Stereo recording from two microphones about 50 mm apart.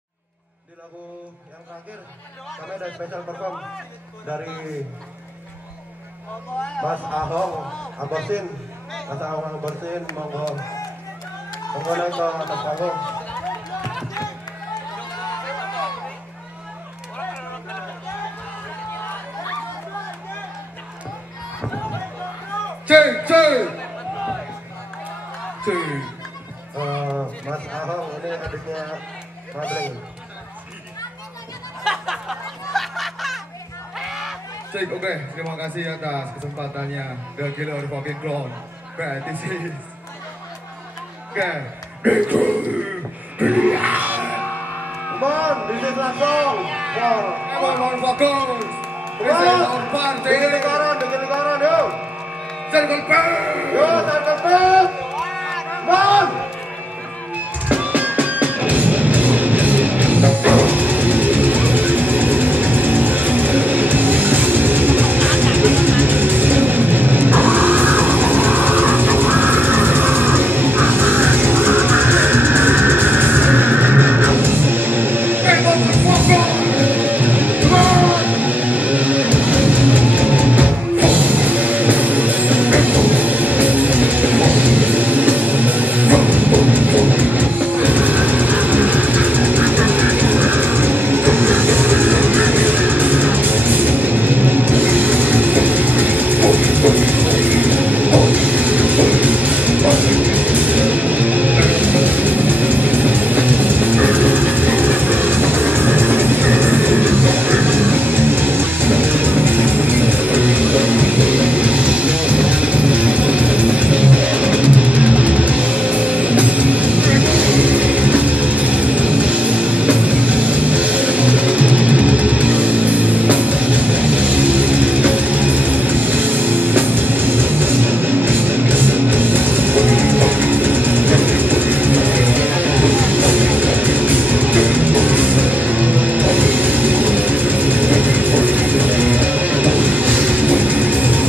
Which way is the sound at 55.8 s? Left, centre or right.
Right.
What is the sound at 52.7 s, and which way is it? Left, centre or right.
Speech, right.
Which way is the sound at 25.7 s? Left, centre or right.
Right.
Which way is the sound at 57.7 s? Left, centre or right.
Right.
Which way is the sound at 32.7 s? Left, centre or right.
Centre.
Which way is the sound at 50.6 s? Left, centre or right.
Right.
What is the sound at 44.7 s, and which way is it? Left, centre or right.
A man's voice, right.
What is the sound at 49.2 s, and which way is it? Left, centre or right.
Speech, right.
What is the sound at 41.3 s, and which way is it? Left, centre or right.
A man's voice, right.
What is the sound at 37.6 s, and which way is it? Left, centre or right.
A man's voice, right.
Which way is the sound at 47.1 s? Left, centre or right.
Right.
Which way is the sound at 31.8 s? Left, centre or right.
Centre.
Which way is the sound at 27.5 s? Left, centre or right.
Centre.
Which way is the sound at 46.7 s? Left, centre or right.
Centre.